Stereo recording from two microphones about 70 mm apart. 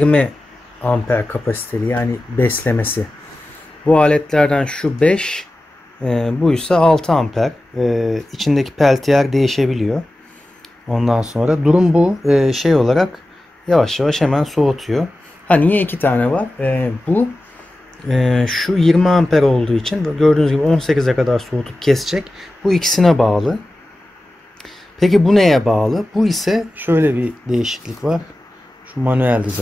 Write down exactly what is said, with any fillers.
yirmi amper kapasiteli, yani beslemesi. Bu aletlerden şu beş, e, bu ise altı amper. E, içindeki peltiyer değişebiliyor. Ondan sonra durum bu. E, şey olarak yavaş yavaş hemen soğutuyor. Ha, niye iki tane var? E, bu e, şu yirmi amper olduğu için gördüğünüz gibi on sekize kadar soğutup kesecek. Bu ikisine bağlı. Peki bu neye bağlı? Bu ise şöyle bir değişiklik var. Şu manueldi zaten.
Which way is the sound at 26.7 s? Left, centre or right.
Right.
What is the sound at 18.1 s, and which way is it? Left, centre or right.
Speech, centre.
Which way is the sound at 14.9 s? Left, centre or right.
Centre.